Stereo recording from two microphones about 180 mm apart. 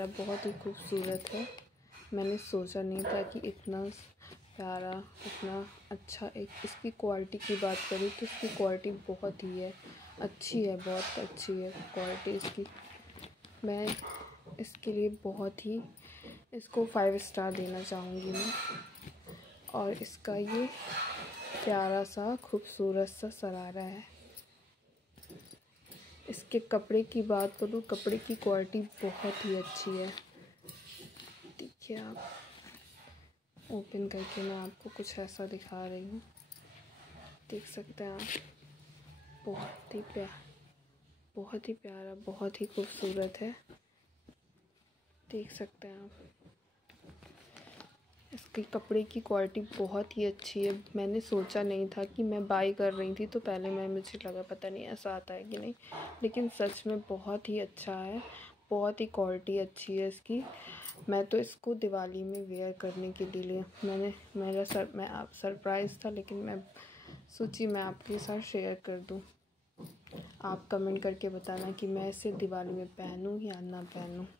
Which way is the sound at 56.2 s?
10° left (ahead or behind).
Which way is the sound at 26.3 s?
15° left (ahead or behind).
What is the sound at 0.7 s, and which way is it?
Speech, 10° left (ahead or behind).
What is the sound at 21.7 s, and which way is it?
Speech, 20° left (ahead or behind).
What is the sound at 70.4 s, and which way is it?
Speech, 20° left (ahead or behind).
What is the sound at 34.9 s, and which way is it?
Speech, 15° left (ahead or behind).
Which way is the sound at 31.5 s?
20° left (ahead or behind).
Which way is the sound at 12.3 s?
15° left (ahead or behind).